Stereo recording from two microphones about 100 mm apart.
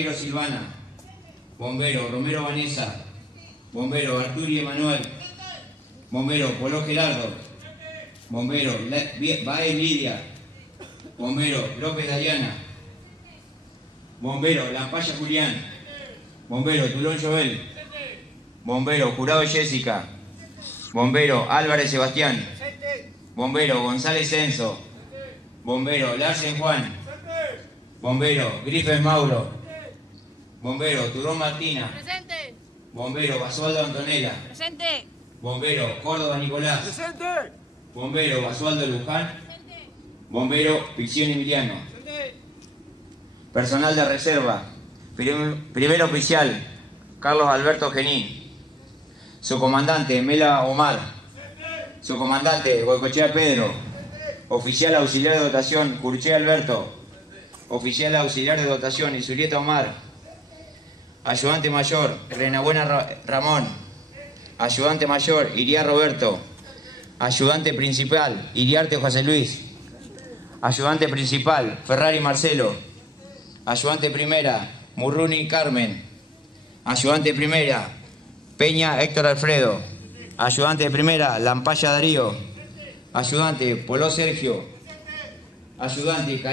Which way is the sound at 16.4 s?
40° right (ahead or behind).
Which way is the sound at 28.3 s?
5° right (ahead or behind).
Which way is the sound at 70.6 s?
15° right (ahead or behind).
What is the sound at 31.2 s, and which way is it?
A man's voice, centre (ahead or behind).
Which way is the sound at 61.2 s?
40° right (ahead or behind).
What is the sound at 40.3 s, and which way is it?
A man's voice, 45° right (ahead or behind).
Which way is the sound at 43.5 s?
40° right (ahead or behind).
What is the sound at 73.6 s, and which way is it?
A man's voice, 45° left (ahead or behind).